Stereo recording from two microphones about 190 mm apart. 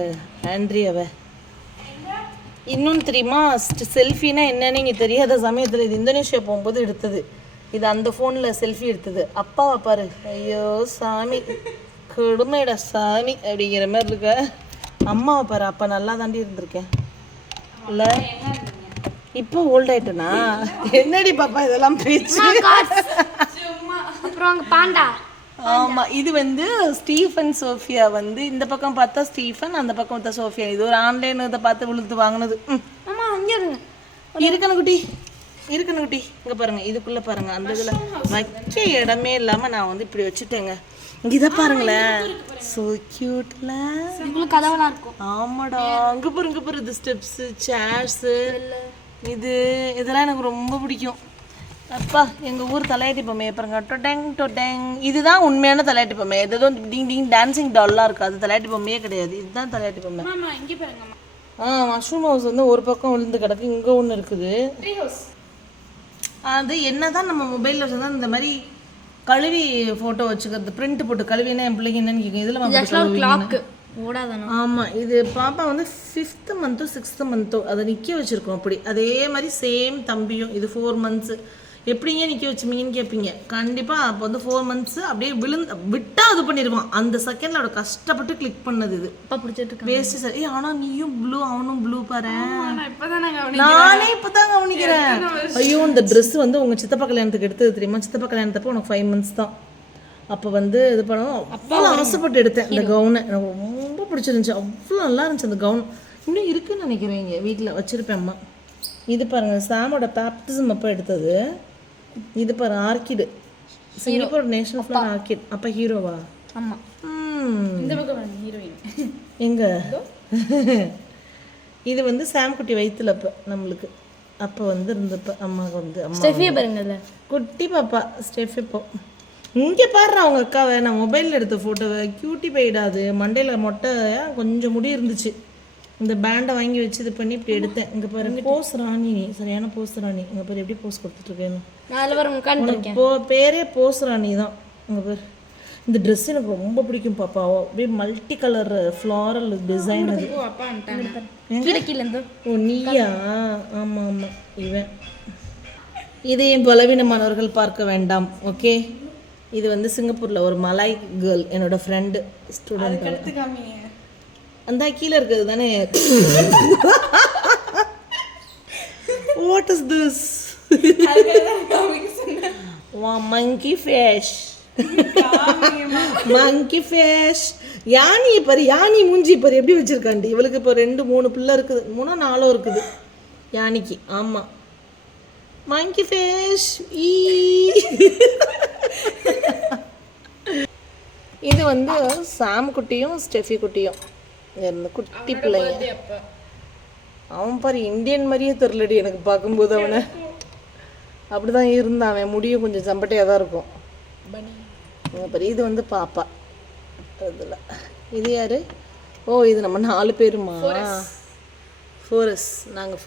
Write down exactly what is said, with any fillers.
ஆண்ட்ரியாவை இன்னொன்று தெரியுமா, செல்ஃபின்னா என்னன்னு இங்கே தெரியாத சமயத்தில் இது இந்தோனேஷியா போகும்போது எடுத்தது. இது அந்த ஃபோனில் செல்ஃபி எடுத்தது. அப்பாவை பாரு, ஐயோ சாமி கொடுமைடா சாமி அப்படிங்கிற மாதிரி இருக்க. அம்மாவை பாரு, அப்போ நல்லா தாண்டி இருந்திருக்கேன் இல்லை, இப்போ ஓல்ட் ஆயிட்டேனா? என்னடி பாப்பா இதெல்லாம் பேச்சு. ஆமா, இது வந்து ஸ்டீஃபன் சோஃபியா வந்து இந்த பக்கம் பார்த்தா ஸ்டீஃபன், அந்த பக்கம் பார்த்தா சோஃபியா. இது ஒரு ஆன்லைன் இதை பார்த்து விழுத்து வாங்கினது. ஆமா அங்கே இருக்கணும் குட்டி, இருக்கணும் குட்டி. இங்கே பாருங்க, இதுக்குள்ள பாருங்க, அந்த இதில் வைக்க இடமே இல்லாமல் நான் வந்து இப்படி வச்சுட்டேங்க. இதை பாருங்களேன், சோ கியூட்ல கதவெல்லாம் இருக்கும். ஆமாடா, அங்கே பாரு, இங்கே பாரு, இது ஸ்டெப்ஸு, சேர்ஸு, இது இதெல்லாம் எனக்கு ரொம்ப பிடிக்கும். அப்பா எங்கள் ஊர் தலையாட்டி பொம்மை பாருங்க, டொடெங் டொடெங். இதுதான் உண்மையான தலையாட்டி பொம்மை. எதோ டிங் டிங் டான்சிங் டால்லாம் இருக்குது, அது தலையாட்டி பொம்மையே கிடையாது. இதுதான் தலையாட்டி பொம்மை. ஆ மஷ்ரூம் ஹவுஸ் வந்து ஒரு பக்கம் விழுந்து கிடக்கு, இங்கே ஒன்று இருக்குது. அது என்ன தான் நம்ம மொபைலில் வச்சுருந்தா இந்த மாதிரி கழுவி ஃபோட்டோ வச்சுக்கிறது, பிரிண்ட் போட்டு கழுவினா என் பிள்ளைங்க என்னன்னு கேட்கும். இதில் ஆமாம், இது பாப்பா வந்து ஃபிஃப்த்து மந்த்தோ சிக்ஸ்த்து மந்த்தோ அதை நிற்க வச்சுருக்கோம் அப்படி. அதே மாதிரி சேம் தம்பியும் இது ஃபோர் மந்த்ஸு. எப்படிங்க நிற்க வச்சுமீங்கன்னு கேட்பீங்க. கண்டிப்பாக அப்போ வந்து ஃபோர் மந்த்ஸு அப்படியே விழுந்து விட்டால் அது பண்ணிடுவான். அந்த செகண்டில் அவட கஷ்டப்பட்டு கிளிக் பண்ணது இது. இப்போ பிடிச்சிட்டு வேஸ்ட்டு சார். ஏ ஆனால் நீயும் ப்ளூ அவனும் ப்ளூ பாரு. நானே இப்போ தான் கவனிக்கிறேன். ஐயோ இந்த ட்ரெஸ் வந்து உங்கள் சித்தப்பா கல்யாணத்துக்கு எடுத்தது தெரியுமா? சித்தப்பா கல்யாணத்தப்போ உனக்கு ஃபைவ் மந்த்ஸ் தான். அப்போ வந்து இது பண்ணணும், அவ்வளோ ஆசைப்பட்டு எடுத்தேன் இந்த கவுனை. எனக்கு ரொம்ப பிடிச்சிருந்துச்சி, அவ்வளோ நல்லா இருந்துச்சு அந்த கவுன். இன்னும் இருக்குன்னு நினைக்கிறேன், இங்கே வீட்டில் வச்சுருப்பேன் அம்மா. இது பாருங்கள், சாமோட பேப்டிசம் அப்போ எடுத்தது. இது பாரு, ஆர்கிடு, சிங்கப்பூர் நேஷனல் ஃப்ளவர் ஆர்கிட். அப்போ ஹீரோவா? ஆமாம். இந்த பக்கம் ஹீரோயின் எங்க? இது வந்து சாம் குட்டி வயிற்றுல அப்போ நம்மளுக்கு அப்போ வந்து இருந்தப்போ அம்மாவுக்கு வந்து அம்மா பாருங்கல்ல குட்டி பாப்பா ஸ்டெஃபி. இப்போ இங்கே பாடுற அவங்க அக்காவை நான் மொபைலில் எடுத்த ஃபோட்டோவை, கியூட்டி போயிடாது. மண்டையில் மொட்டை கொஞ்சம் முடி இருந்துச்சு, இந்த பேண்டை வாங்கி வச்சு இது பண்ணி இப்படி எடுத்தேன். இங்கே பாருங்க, போஸ் ராணி, சரியான போஸ் ராணி. இங்கே பாரு எப்படி போஸ் கொடுத்துட்ருக்கேன்னு. இப்போ பேரே போஸ் ராணி தான். இங்கே பாரு, இந்த ட்ரெஸ் எனக்கு ரொம்ப பிடிக்கும் பாப்பா. அப்படியே மல்டி கலர் ஃப்ளாரல் டிசைன். அது ஓ நீயா? ஆமாம் ஆமாம், இவன். இதையும் பலவீனமானவர்கள் பார்க்க வேண்டாம். ஓகே, இது வந்து சிங்கப்பூரில் ஒரு மலாய் கேர்ள், என்னோட ஃப்ரெண்டு ஸ்டூடெண்ட். அந்த கீழே இருக்கிறது தானே. What is this? Monkey fish, monkey fish. யானி பாரு, யானி மூஞ்சி பாரு எப்படி வச்சிருக்காண்டி. இவளுக்கு இப்போ ரெண்டு மூணு பிள்ளை இருக்குது, மூணோ நாலோ இருக்குது யானிக்கு. ஆமாம், மங்கி ஃபிஷ். ஈ இது வந்து சாம் குட்டியும் ஸ்டெஃபி குட்டியும் இருந்த குட்டி பிள்ளைங்க. அவன் பாரு இந்தியன் மாதிரியே தெரிலடி எனக்கு பார்க்கும்போது. அவனை அப்படி தான் இருந்தான். அவன் முடியும் கொஞ்சம் சம்பட்டையாக தான் இருக்கும். பாரு, இது வந்து பாப்பா. இதில் இது யாரு? ஓ இது நம்ம நாலு பேருமா? ஃபோரஸ். நாங்கள்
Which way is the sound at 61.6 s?
25° left (ahead or behind).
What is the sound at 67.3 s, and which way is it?
A woman's voice, 15° left (ahead or behind).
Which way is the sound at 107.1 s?
15° left (ahead or behind).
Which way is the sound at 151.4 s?
15° left (ahead or behind).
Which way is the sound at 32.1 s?
15° right (ahead or behind).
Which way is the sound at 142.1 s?
25° left (ahead or behind).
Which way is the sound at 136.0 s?
20° left (ahead or behind).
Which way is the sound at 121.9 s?
15° left (ahead or behind).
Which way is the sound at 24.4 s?
5° right (ahead or behind).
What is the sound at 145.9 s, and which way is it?
A man's voice, 25° left (ahead or behind).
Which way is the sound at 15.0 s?
5° left (ahead or behind).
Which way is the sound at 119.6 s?
20° left (ahead or behind).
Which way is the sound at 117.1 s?
25° left (ahead or behind).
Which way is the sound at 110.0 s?
20° left (ahead or behind).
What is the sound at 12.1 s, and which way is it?
A man's voice, 5° left (ahead or behind).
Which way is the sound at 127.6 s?
70° left (ahead or behind).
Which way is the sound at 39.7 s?
15° left (ahead or behind).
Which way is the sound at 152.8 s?
25° left (ahead or behind).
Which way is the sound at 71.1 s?
15° left (ahead or behind).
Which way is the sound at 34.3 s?
15° left (ahead or behind).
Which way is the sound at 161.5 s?
20° left (ahead or behind).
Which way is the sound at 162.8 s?
35° left (ahead or behind).